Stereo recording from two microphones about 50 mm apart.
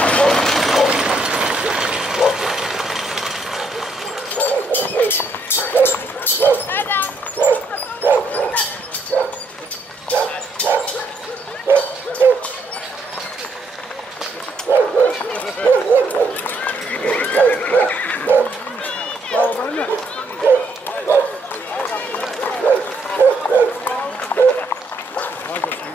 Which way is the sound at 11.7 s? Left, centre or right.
Right.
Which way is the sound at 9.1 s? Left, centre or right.
Right.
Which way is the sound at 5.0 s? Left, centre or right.
Left.